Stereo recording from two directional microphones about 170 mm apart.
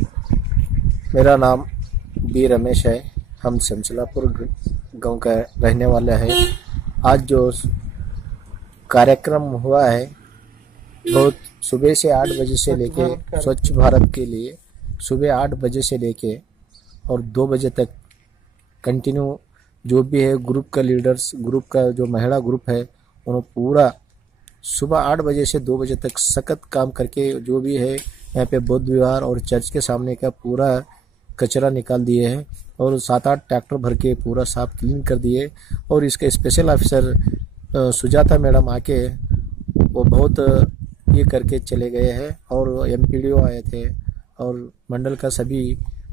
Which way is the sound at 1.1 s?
Centre (ahead or behind).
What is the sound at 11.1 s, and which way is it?
Speech, centre (ahead or behind).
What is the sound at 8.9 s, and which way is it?
Speech, centre (ahead or behind).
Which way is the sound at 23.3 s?
Centre (ahead or behind).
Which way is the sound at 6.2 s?
15° right (ahead or behind).